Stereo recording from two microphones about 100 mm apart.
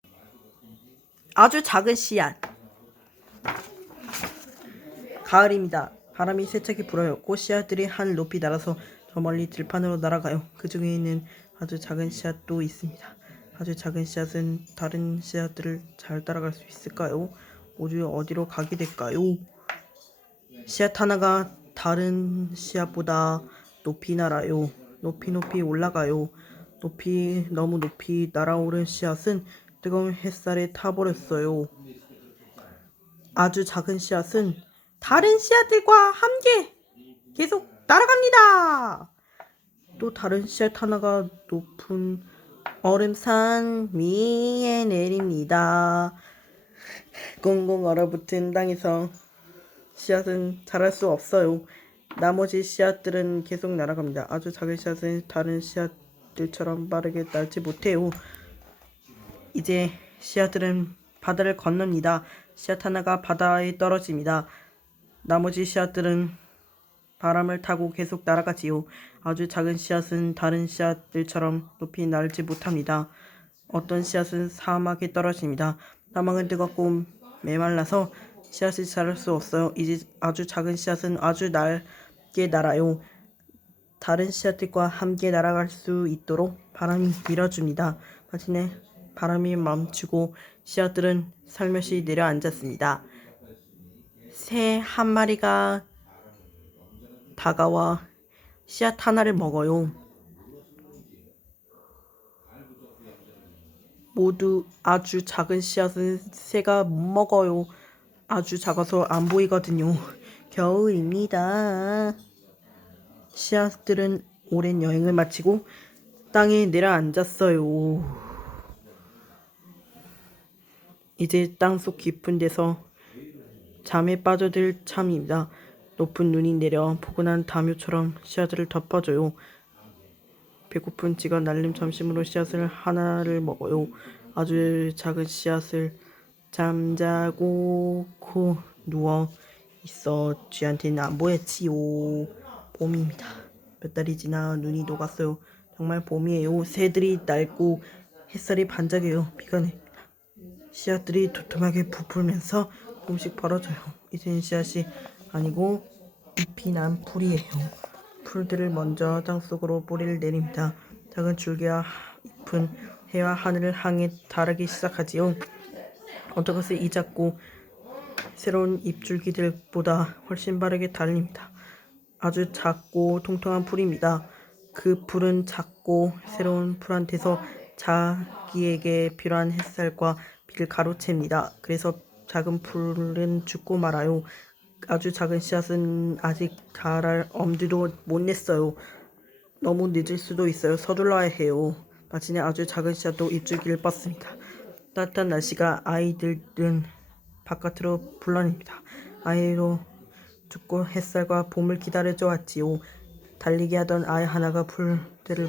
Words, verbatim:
아주 작은 씨앗. 가을입니다. 바람이 세차게 불어요. 꽃씨앗들이 하늘 높이 날아서 저 멀리 들판으로 날아가요. 그 중에 있는 아주 작은 씨앗도 있습니다. 아주 작은 씨앗은 다른 씨앗들을 잘 따라갈 수 있을까요? 모두 어디로 가게 될까요? 씨앗 하나가 다른 씨앗보다 높이 날아요. 높이 높이 올라가요. 높이 너무 높이 날아오른 씨앗은 뜨거운 햇살에 타버렸어요. 아주 작은 씨앗은 다른 씨앗들과 함께 계속 날아갑니다. 또 다른 씨앗 하나가 높은 얼음산 위에 내립니다. 꽁꽁 얼어붙은 땅에서 씨앗은 자랄 수 없어요. 나머지 씨앗들은 계속 날아갑니다. 아주 작은 씨앗은 다른 씨앗들처럼 빠르게 날지 못해요. 이제 씨앗들은 바다를 건넙니다. 씨앗 하나가 바다에 떨어집니다. 나머지 씨앗들은 바람을 타고 계속 날아가지요. 아주 작은 씨앗은 다른 씨앗들처럼 높이 날지 못합니다. 어떤 씨앗은 사막에 떨어집니다. 사막은 뜨겁고 메말라서 씨앗이 자랄 수 없어요. 이제 아주 작은 씨앗은 아주 낮게 날아요. 다른 씨앗들과 함께 날아갈 수 있도록 바람이 밀어줍니다. 마침내 바람이 멈추고 씨앗들은 살며시 내려앉았습니다. 새 한 마리가 다가와 씨앗 하나를 먹어요. 모두 아주 작은 씨앗은 새가 못 먹어요. 아주 작아서 안 보이거든요. 겨울입니다. 씨앗들은 오랜 여행을 마치고 땅에 내려앉았어요. 이제 땅속 깊은 데서 잠에 빠져들 참입니다. 높은 눈이 내려 포근한 담요처럼 씨앗을 덮어줘요. 배고픈 쥐가 날림 점심으로 씨앗을 하나를 먹어요. 아주 작은 씨앗을 잠자고 코 누워 있어 쥐한테는 안 보였지요. 봄입니다. 몇 달이 지나 눈이 녹았어요. 정말 봄이에요. 새들이 날고 햇살이 반짝여요. 비가 내 씨앗들이 도톰하게 부풀면서 조금씩 벌어져요. 이젠 씨앗이 아니고 잎이 난 풀이에요. 풀들을 먼저 땅속으로 뿌리를 내립니다. 작은 줄기와 잎은 해와 하늘을 향해 자라기 시작하지요. 어떤 것을 이 작고 새로운 잎줄기들보다 훨씬 빠르게 달립니다. 아주 작고 통통한 풀입니다. 그 풀은 작고 새로운 풀한테서 자기에게 필요한 햇살과 비를 가로챕니다. 그래서 작은 풀은 죽고 말아요. 아주 작은 씨앗은 아직 자랄 엄두도 못 냈어요. 너무 늦을 수도 있어요. 서둘러야 해요. 마침내 아주 작은 씨앗도 잎줄기를 뻗습니다. 따뜻한 날씨가 아이들은 바깥으로 불러냅니다. 아이로 죽고 햇살과 봄을 기다려줘 왔지요. 달리기 하던 아이 하나가 풀들을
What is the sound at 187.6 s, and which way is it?
Speech, 10° left (ahead or behind).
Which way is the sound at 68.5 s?
15° right (ahead or behind).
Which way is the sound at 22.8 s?
10° left (ahead or behind).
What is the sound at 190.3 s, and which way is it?
Speech, 30° left (ahead or behind).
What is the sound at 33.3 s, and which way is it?
Speech, 25° left (ahead or behind).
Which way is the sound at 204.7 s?
25° left (ahead or behind).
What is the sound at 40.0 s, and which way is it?
Speech, 15° left (ahead or behind).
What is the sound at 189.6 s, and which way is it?
Speech, 40° left (ahead or behind).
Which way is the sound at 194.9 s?
5° left (ahead or behind).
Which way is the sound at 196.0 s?
20° left (ahead or behind).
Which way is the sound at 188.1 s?
25° left (ahead or behind).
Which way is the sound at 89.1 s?
5° left (ahead or behind).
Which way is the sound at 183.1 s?
25° left (ahead or behind).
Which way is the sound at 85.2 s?
10° left (ahead or behind).